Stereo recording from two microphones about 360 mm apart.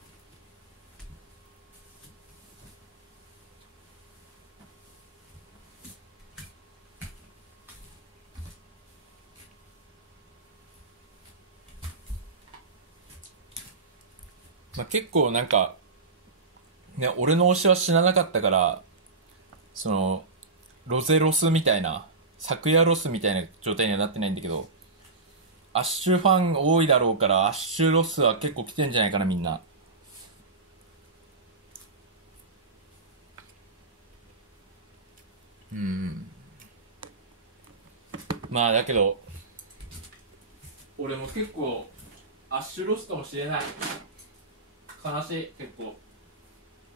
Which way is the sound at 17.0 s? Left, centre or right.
Right.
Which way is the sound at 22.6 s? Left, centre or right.
Right.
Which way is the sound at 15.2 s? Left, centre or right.
Centre.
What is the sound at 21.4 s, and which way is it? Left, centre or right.
Speech, centre.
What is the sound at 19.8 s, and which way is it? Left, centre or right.
Speech, right.